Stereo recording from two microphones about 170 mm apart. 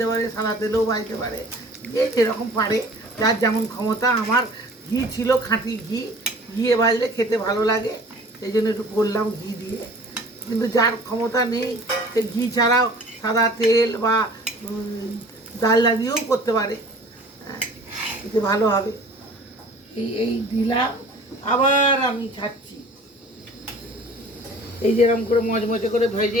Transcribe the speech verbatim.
এবারে সারা তেলেও ভাজতে পারে, যে যেরকম পারে, যার যেমন ক্ষমতা। আমার ঘি ছিল খাঁটি ঘি, ঘিয়ে ভাজলে খেতে ভালো লাগে, এই জন্য একটু করলাম ঘি দিয়ে। কিন্তু যার ক্ষমতা নেই সে ঘি ছাড়াও সাদা তেল বা ডালডা দিয়েও করতে পারে, এতে ভালো হবে। এই এই দিলাম, আবার আমি ছাড়ছি, এই যেরকম করে মচমচে করে ভেজে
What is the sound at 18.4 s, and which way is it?
Speech, 20° left (ahead or behind).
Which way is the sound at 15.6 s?
25° left (ahead or behind).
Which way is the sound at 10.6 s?
20° left (ahead or behind).